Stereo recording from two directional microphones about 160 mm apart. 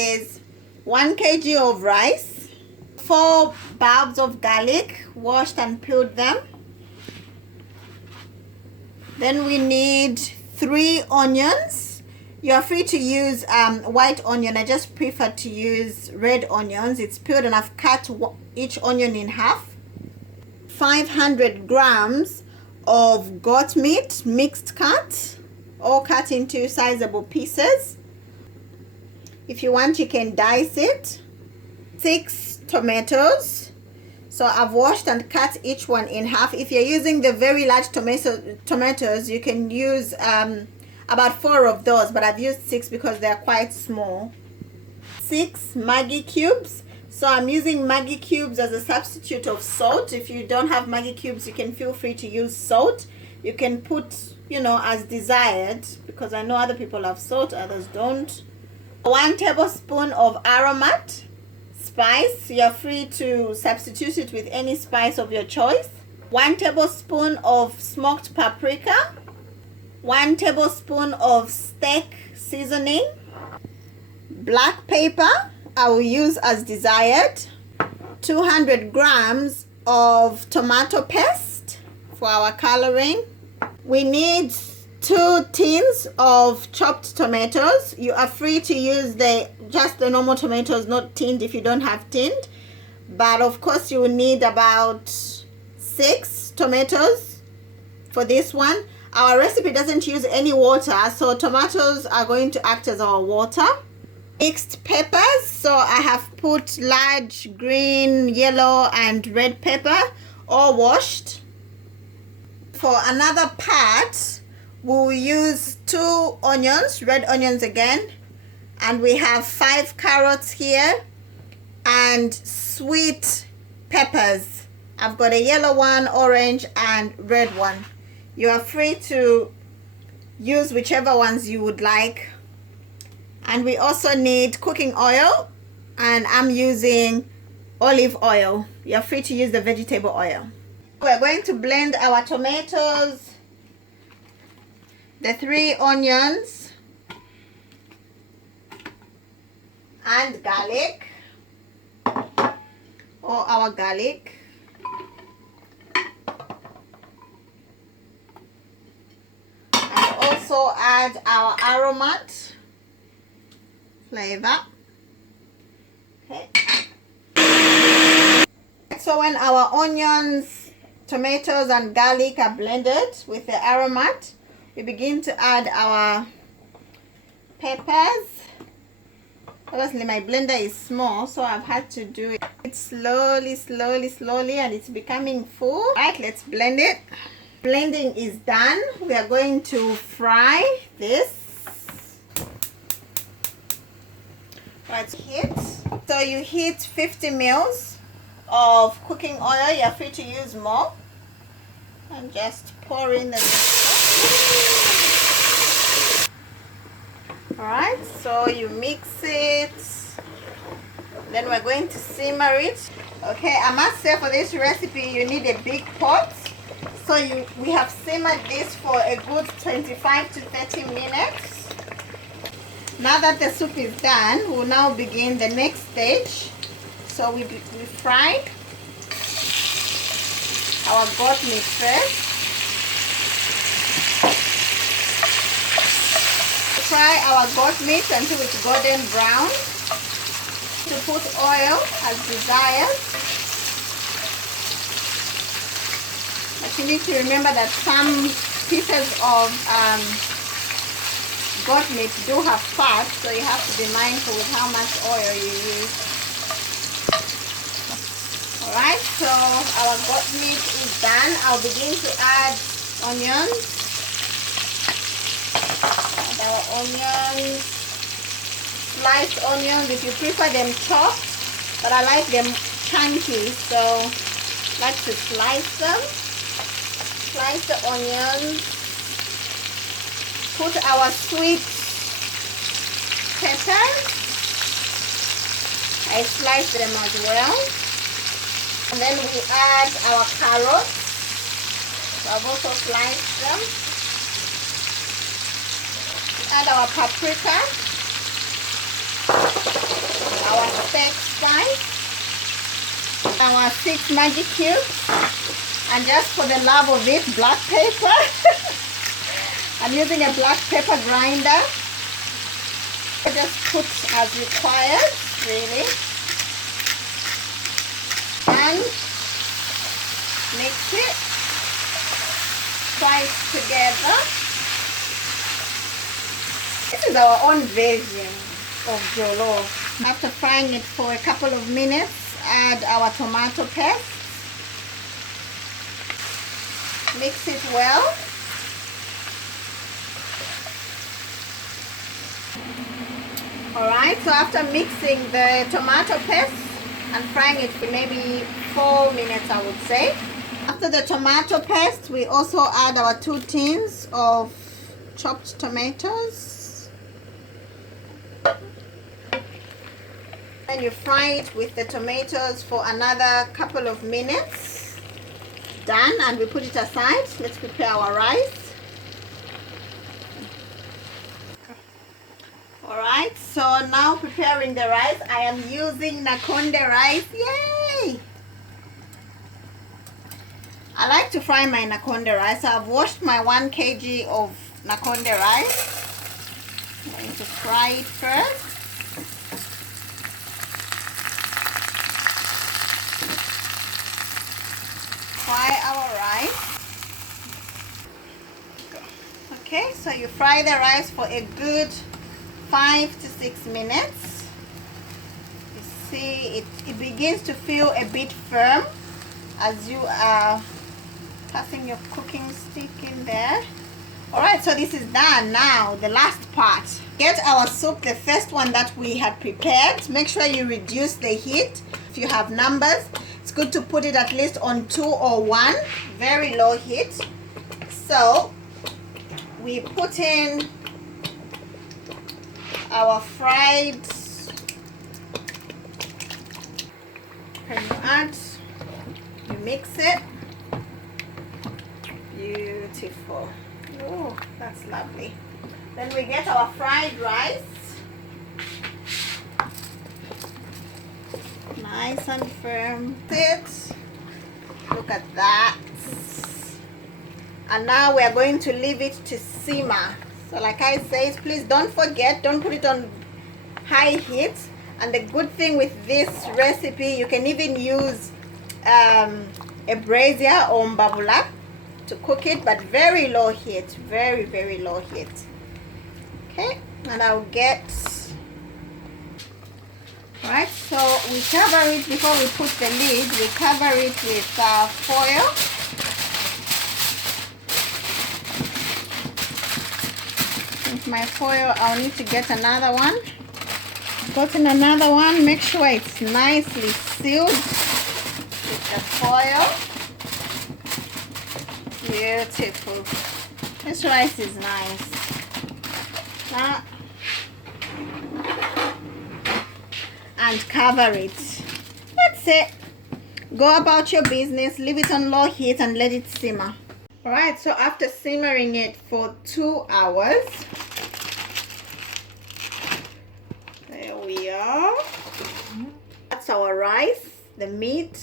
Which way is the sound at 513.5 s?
50° left (ahead or behind).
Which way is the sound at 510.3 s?
55° left (ahead or behind).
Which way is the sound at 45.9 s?
35° right (ahead or behind).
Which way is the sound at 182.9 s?
90° right.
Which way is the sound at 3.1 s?
65° right (ahead or behind).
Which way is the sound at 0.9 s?
50° right (ahead or behind).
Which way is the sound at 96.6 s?
45° right (ahead or behind).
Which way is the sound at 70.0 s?
45° right (ahead or behind).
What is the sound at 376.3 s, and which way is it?
A woman's voice, 45° left (ahead or behind).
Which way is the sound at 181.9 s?
65° right (ahead or behind).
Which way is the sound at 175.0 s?
75° right (ahead or behind).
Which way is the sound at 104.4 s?
70° right (ahead or behind).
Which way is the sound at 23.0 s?
50° right (ahead or behind).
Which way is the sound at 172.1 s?
65° right (ahead or behind).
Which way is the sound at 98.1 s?
45° right (ahead or behind).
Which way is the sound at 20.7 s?
45° right (ahead or behind).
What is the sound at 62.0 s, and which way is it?
Speech, 45° right (ahead or behind).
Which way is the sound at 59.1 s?
40° right (ahead or behind).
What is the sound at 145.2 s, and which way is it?
Speech, 85° right.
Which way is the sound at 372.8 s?
50° left (ahead or behind).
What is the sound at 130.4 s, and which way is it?
Speech, 90° right.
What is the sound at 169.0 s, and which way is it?
Speech, 50° right (ahead or behind).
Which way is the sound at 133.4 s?
50° right (ahead or behind).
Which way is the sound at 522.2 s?
55° left (ahead or behind).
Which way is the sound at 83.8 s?
40° right (ahead or behind).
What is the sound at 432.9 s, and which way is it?
A woman's voice, 45° left (ahead or behind).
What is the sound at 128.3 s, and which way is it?
Speech, 60° right (ahead or behind).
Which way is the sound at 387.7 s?
55° left (ahead or behind).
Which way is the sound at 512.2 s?
50° left (ahead or behind).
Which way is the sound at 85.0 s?
35° right (ahead or behind).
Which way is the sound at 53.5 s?
55° right (ahead or behind).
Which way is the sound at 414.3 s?
55° left (ahead or behind).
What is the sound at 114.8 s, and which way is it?
A woman's voice, 90° right.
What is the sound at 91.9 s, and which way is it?
Speech, 45° right (ahead or behind).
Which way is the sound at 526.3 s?
75° left (ahead or behind).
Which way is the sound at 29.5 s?
45° right (ahead or behind).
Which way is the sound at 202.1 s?
45° left (ahead or behind).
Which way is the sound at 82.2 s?
40° right (ahead or behind).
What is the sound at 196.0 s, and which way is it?
A woman's voice, 45° left (ahead or behind).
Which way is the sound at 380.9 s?
55° left (ahead or behind).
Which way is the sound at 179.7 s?
80° right.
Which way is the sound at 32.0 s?
55° right (ahead or behind).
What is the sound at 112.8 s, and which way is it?
Speech, 90° right.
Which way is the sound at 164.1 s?
90° right.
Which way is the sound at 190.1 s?
80° right.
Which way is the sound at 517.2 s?
90° left.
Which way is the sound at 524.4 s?
80° left.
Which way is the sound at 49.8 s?
65° right (ahead or behind).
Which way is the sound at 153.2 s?
90° right.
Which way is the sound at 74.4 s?
35° right (ahead or behind).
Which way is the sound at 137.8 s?
90° right.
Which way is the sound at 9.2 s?
60° right (ahead or behind).